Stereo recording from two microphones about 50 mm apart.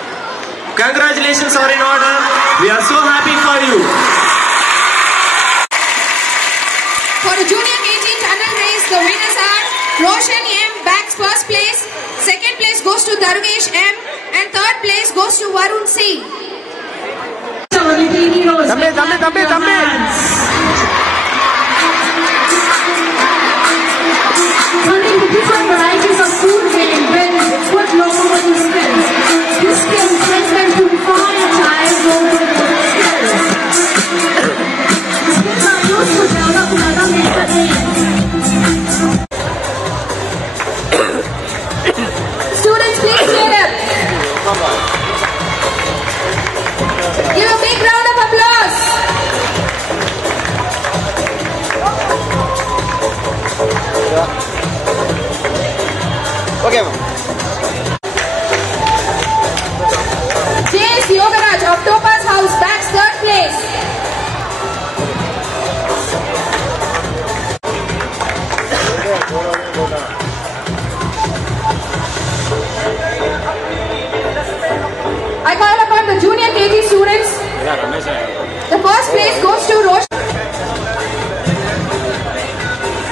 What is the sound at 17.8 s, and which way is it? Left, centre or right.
Speech, centre.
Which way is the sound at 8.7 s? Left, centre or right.
Centre.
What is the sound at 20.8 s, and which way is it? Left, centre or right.
Crowd, centre.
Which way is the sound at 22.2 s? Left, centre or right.
Centre.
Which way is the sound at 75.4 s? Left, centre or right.
Centre.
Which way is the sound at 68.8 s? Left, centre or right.
Centre.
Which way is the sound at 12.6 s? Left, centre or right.
Centre.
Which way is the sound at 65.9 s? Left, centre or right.
Centre.